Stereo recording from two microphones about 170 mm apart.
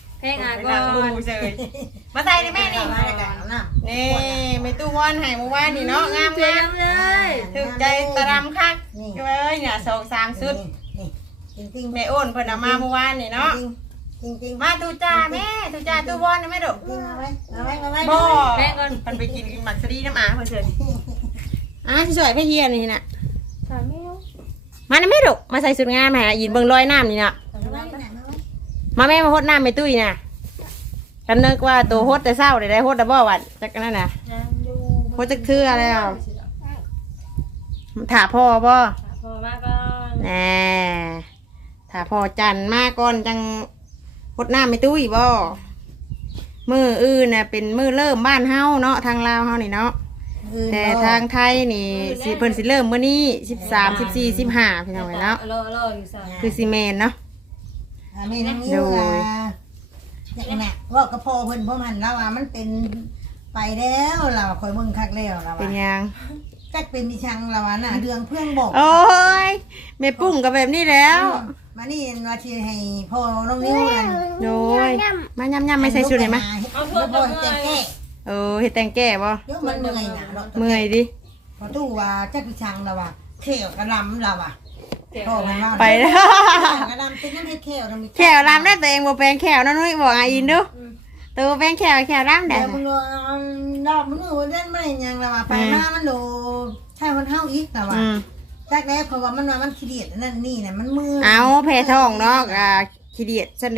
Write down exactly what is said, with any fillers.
เพลงอ่ะก่อนมาใส่เลยแม่นี่นี่ไม่ตู้วอนให้เมื่อวานนี่เนาะงามงามเลยถึกใจตะรำคักเลยเนี่ยสองสามชุดแม่โอนเพิ่นเอามาเมื่อวานนี่เนาะมาตูจ่าแม่ตูจ่าตู้วอนนะแม่ดุบ่แม่ก่อนเพิ่นไปกินหมักสลีน้ำอาเพิ่นเถิดอ่ะสวยพี่เฮียนี่น่ะสวยแม่มานะแม่ดุมาใส่ชุดงามแม่ยินเบิ่งรอยน้ำนี่น่ะมาแม่มาฮดน้ำไม่ตุ้ยนะฉันนึกว่าตัวฮดแต่เศร้าได้ได้ฮดแต่บ่วันจักนั่นน่ะฮดจักเทื่อแล้วถ่าพ่อบ่พ่อมาก่อนแหน่ถ่าพ่อจันมาก่อนจังฮดน้ำไม่ตุ้ยบ่มืออื่นน่ะเป็นมือเริ่มบ้านเฮาเนาะทางลาวเฮานี่เนาะแต่ทางไทยนี่สิเพิ่นสิเริ่มมื้อนี้สิบสาม สิบสี่ สิบห้าพี่น้องเนาะคือสิเมนเนาะแม่นั่งยิ้วอ่ะจากนั้นว่ากระโปงเพิ่นพ่อมันแล้วว่ามันเป็นไปแล้วเราคอยมึงคักแล้วเราเป็นยังแจ็คเป็นดิชังเราอ่ะน่ะเรื่องเพื่อนบอกโอ้ยแม่ปุ้งกับแบบนี้แล้วมานี่มาชีให้พ่อน้องนิ้วกันโอ้ยมาย่ำย่ำไม่ใส่ชุดไหนมั้ยเอาเพื่อนพ่อแตงแก่เออเฮ็ดแตงแก่บ่เดี๋ยวมันเมื่อยน่ะเมื่อยดิพอตู้ว่าแจ็คดิชังเราอ่ะเขี่ยวกระลำเราอ่ะไปแล้วแขวรำได้ตัวเองบ่แปลงแขวนั่นนุ้ยบอกอาอินดูตัวแปลงแขวแขวรำเดี๋ยวมึงดอกมึงหัวเล่นไม่ยังละว่าไปมามันดูใช่คนเท่าอีกละว่าจากแล้วเพราะว่ามันว่ามันขี้เดียดนั่นนี่เนี่ยมันมือเอาแพ้ท้องเนาะขี้เดียด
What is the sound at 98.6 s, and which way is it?
Child singing, 35° right (ahead or behind).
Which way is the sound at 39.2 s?
35° left (ahead or behind).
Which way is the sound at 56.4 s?
5° right (ahead or behind).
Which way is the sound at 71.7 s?
35° right (ahead or behind).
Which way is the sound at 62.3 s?
35° right (ahead or behind).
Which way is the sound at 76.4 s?
35° right (ahead or behind).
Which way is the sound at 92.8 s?
40° right (ahead or behind).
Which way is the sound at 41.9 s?
5° right (ahead or behind).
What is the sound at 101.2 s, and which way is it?
Speech, 5° right (ahead or behind).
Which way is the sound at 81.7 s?
35° right (ahead or behind).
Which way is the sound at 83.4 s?
40° right (ahead or behind).